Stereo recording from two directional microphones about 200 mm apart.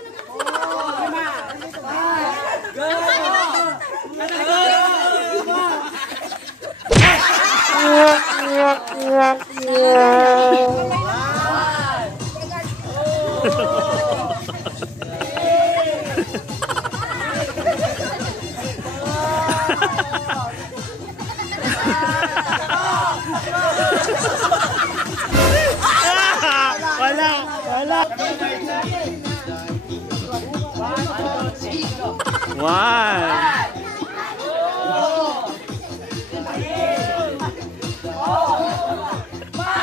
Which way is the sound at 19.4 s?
5° right (ahead or behind).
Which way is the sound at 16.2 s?
Centre (ahead or behind).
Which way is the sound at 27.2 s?
25° right (ahead or behind).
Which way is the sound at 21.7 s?
5° right (ahead or behind).